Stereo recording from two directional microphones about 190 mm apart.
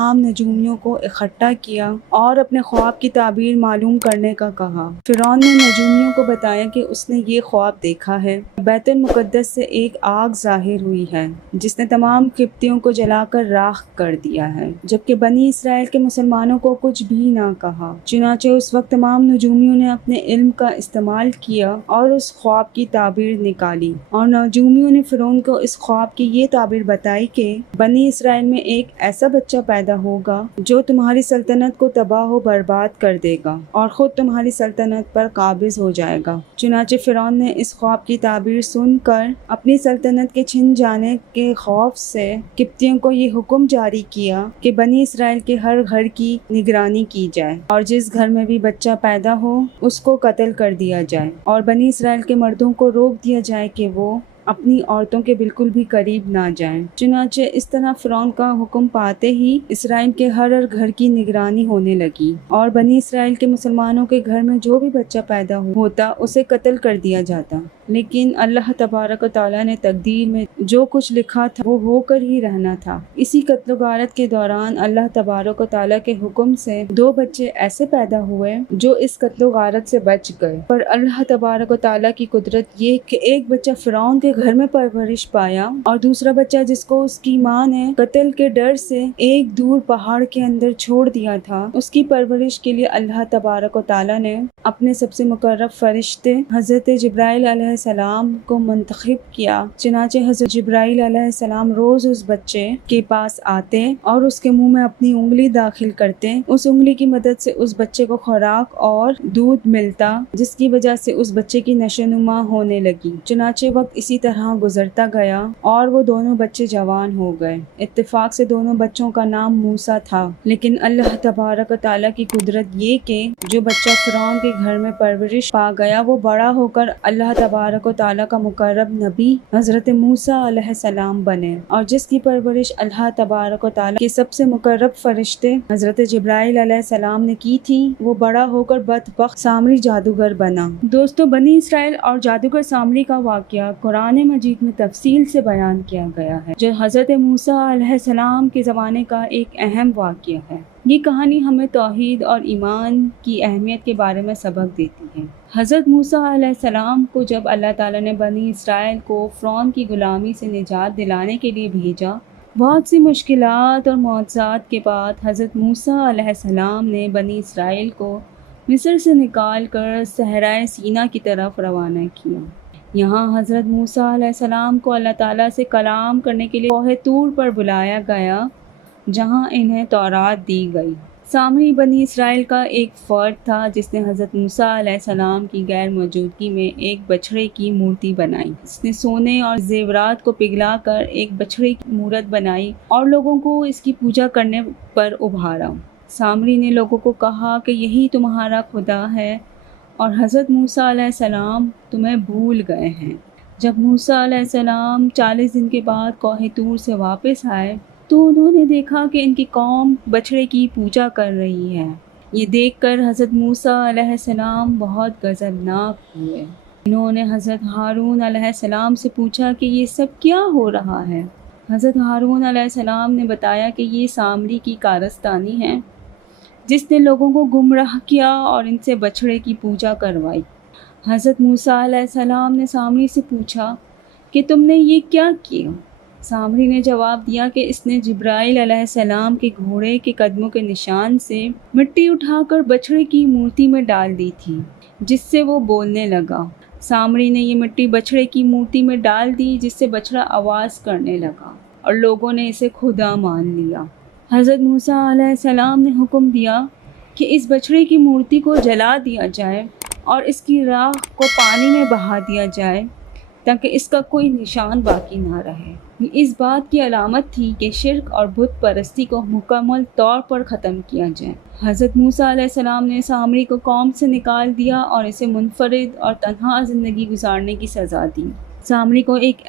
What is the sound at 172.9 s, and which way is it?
A woman's voice, 50° right (ahead or behind).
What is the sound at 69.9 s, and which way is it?
A woman's voice, 35° right (ahead or behind).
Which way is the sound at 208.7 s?
50° right (ahead or behind).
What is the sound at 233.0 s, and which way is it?
A woman's voice, 50° right (ahead or behind).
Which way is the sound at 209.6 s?
50° right (ahead or behind).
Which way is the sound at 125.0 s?
35° right (ahead or behind).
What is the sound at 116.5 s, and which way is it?
Speech, 35° right (ahead or behind).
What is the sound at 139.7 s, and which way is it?
Speech, 35° right (ahead or behind).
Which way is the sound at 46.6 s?
40° right (ahead or behind).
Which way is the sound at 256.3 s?
50° right (ahead or behind).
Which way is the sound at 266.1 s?
50° right (ahead or behind).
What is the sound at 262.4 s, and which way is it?
A woman's voice, 50° right (ahead or behind).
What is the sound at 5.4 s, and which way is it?
Church bell, centre (ahead or behind).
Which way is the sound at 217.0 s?
50° right (ahead or behind).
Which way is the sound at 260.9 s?
Centre (ahead or behind).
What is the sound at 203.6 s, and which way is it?
A woman's voice, 50° right (ahead or behind).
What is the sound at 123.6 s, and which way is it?
Speech, centre (ahead or behind).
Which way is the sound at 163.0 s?
50° right (ahead or behind).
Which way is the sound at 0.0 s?
35° right (ahead or behind).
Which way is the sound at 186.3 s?
45° right (ahead or behind).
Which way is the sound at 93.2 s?
35° right (ahead or behind).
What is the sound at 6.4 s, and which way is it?
Speech, 35° right (ahead or behind).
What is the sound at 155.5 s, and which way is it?
Speech, 55° right (ahead or behind).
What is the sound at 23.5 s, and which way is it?
Speech, 40° right (ahead or behind).